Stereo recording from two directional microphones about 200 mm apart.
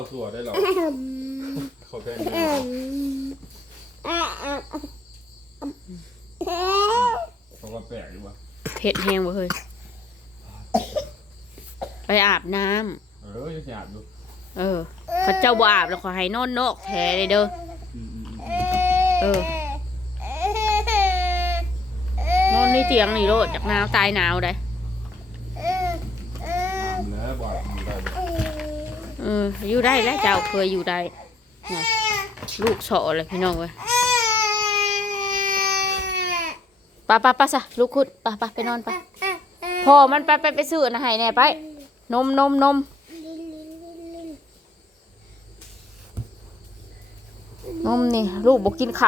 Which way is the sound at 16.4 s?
Centre (ahead or behind).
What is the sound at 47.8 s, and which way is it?
A woman's voice, 15° right (ahead or behind).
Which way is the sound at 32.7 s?
Centre (ahead or behind).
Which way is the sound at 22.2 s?
10° right (ahead or behind).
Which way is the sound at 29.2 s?
5° left (ahead or behind).